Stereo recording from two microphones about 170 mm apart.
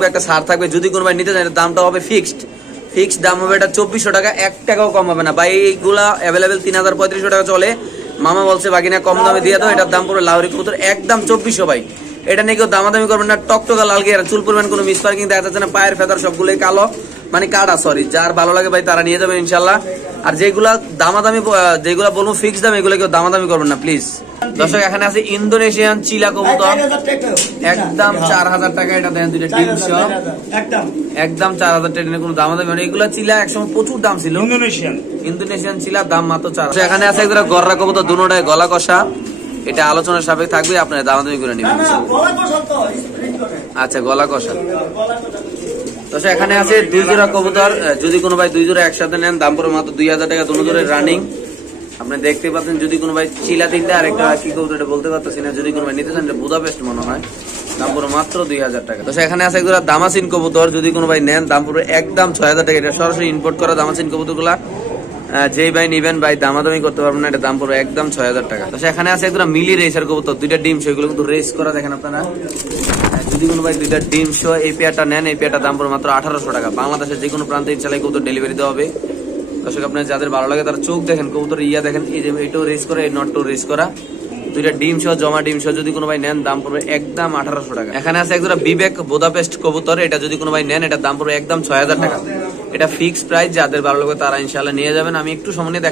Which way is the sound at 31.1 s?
10° right (ahead or behind).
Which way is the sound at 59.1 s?
Centre (ahead or behind).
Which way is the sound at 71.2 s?
10° right (ahead or behind).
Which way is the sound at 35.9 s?
15° right (ahead or behind).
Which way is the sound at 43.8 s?
5° right (ahead or behind).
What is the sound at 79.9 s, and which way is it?
A man's voice, 5° right (ahead or behind).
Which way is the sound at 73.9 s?
10° left (ahead or behind).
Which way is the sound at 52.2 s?
10° right (ahead or behind).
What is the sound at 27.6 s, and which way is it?
A man's voice, 15° right (ahead or behind).